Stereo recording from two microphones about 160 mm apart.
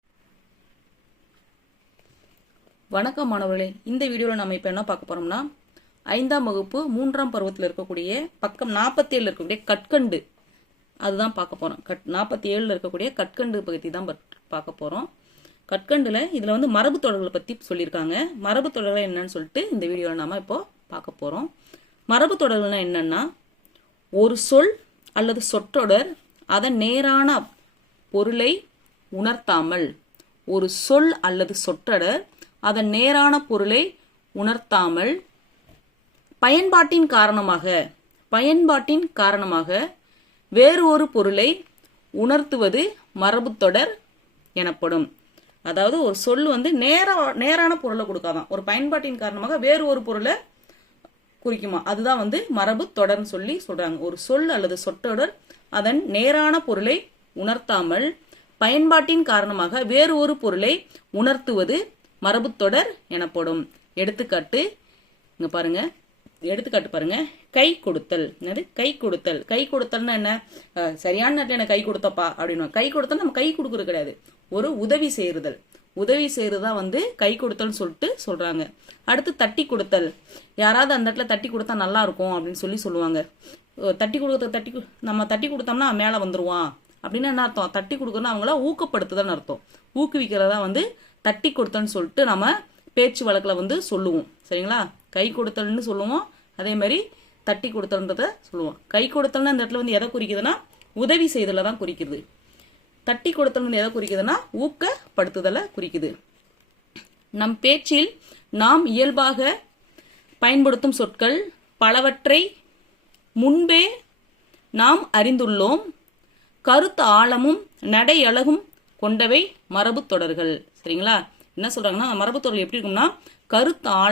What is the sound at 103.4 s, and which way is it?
A woman's voice, 30° left (ahead or behind).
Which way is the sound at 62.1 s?
30° left (ahead or behind).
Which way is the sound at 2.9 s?
25° left (ahead or behind).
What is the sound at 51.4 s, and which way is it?
Speech, 20° left (ahead or behind).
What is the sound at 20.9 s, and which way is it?
Speech, 30° left (ahead or behind).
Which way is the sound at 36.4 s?
25° left (ahead or behind).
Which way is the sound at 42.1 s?
25° left (ahead or behind).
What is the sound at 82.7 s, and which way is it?
Speech, 25° left (ahead or behind).